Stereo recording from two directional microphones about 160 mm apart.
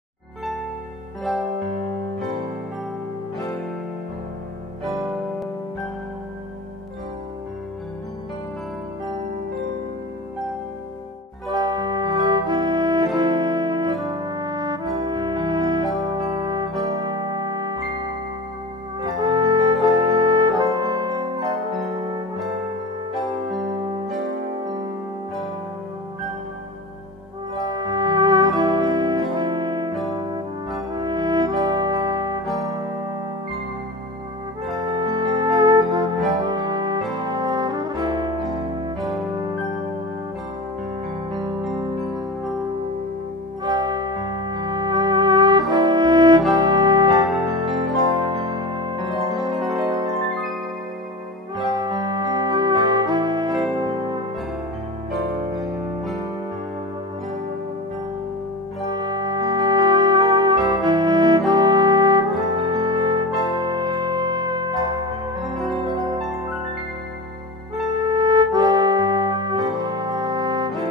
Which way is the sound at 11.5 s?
25° right (ahead or behind).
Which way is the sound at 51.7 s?
25° right (ahead or behind).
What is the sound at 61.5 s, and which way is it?
Brass instrument, 25° right (ahead or behind).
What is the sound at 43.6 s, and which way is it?
Music, 25° right (ahead or behind).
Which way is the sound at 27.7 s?
25° right (ahead or behind).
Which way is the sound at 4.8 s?
20° right (ahead or behind).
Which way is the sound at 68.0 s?
25° right (ahead or behind).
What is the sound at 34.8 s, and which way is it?
Music, 25° right (ahead or behind).